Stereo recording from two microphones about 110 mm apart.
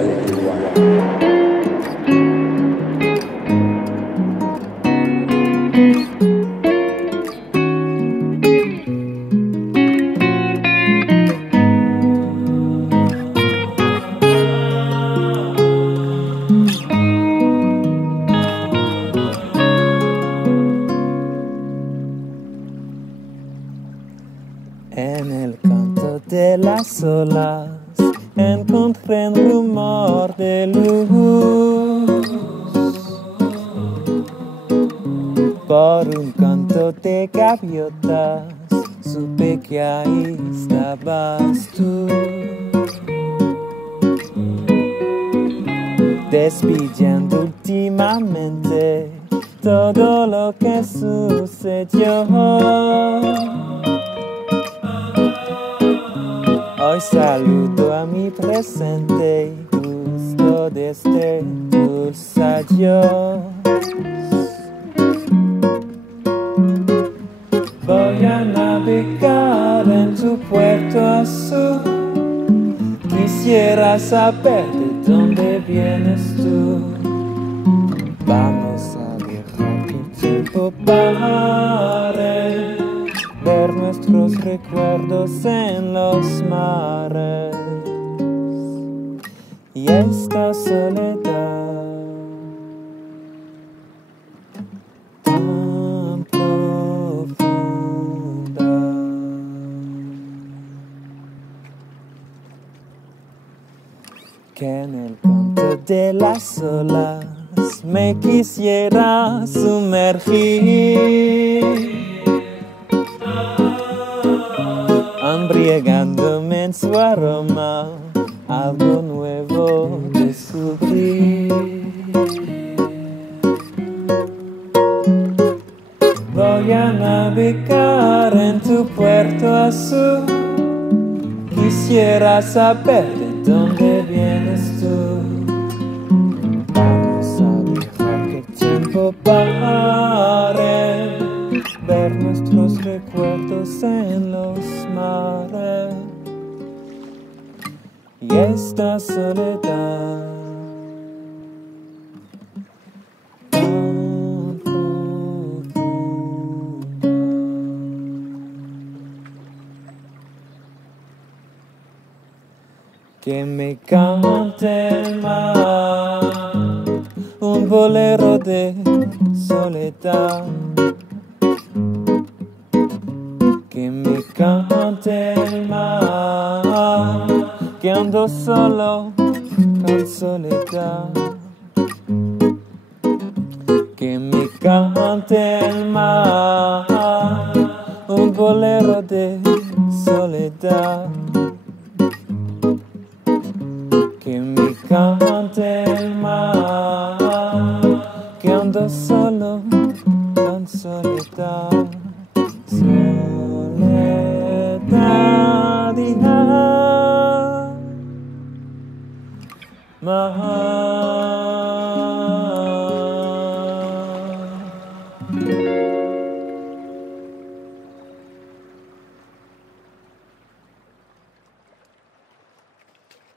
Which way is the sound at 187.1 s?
30° right (ahead or behind).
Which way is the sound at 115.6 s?
35° right (ahead or behind).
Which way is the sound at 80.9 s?
Centre (ahead or behind).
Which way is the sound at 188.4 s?
30° right (ahead or behind).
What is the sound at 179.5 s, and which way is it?
Music, centre (ahead or behind).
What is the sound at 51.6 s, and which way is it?
Music, 30° right (ahead or behind).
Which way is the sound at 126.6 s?
30° right (ahead or behind).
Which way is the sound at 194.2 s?
30° right (ahead or behind).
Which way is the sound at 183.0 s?
30° left (ahead or behind).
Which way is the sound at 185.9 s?
30° right (ahead or behind).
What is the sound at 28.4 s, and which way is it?
Music, 30° right (ahead or behind).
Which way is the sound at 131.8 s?
30° right (ahead or behind).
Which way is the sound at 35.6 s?
35° right (ahead or behind).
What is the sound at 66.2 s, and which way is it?
Music, 25° left (ahead or behind).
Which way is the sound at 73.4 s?
30° right (ahead or behind).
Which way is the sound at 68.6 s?
Centre (ahead or behind).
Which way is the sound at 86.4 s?
30° right (ahead or behind).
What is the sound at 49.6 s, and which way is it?
Mantra, 30° right (ahead or behind).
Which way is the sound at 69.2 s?
35° right (ahead or behind).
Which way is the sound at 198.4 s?
30° right (ahead or behind).